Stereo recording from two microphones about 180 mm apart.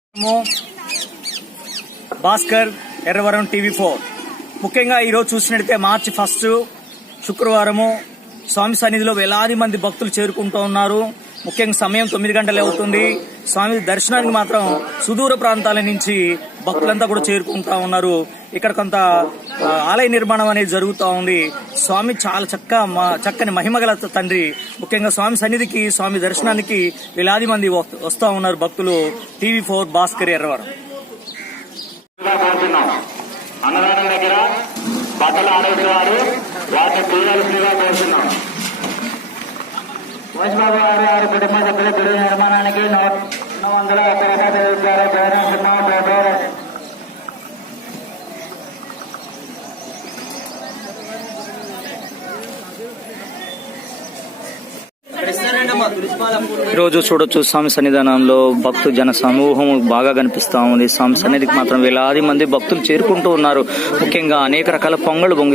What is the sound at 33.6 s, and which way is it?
A man's voice, 50° left (ahead or behind).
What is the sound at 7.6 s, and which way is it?
A man's voice, 10° left (ahead or behind).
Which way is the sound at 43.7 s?
65° left (ahead or behind).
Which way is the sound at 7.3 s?
Centre (ahead or behind).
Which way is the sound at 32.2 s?
45° left (ahead or behind).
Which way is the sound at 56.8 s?
5° left (ahead or behind).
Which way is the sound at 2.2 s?
10° left (ahead or behind).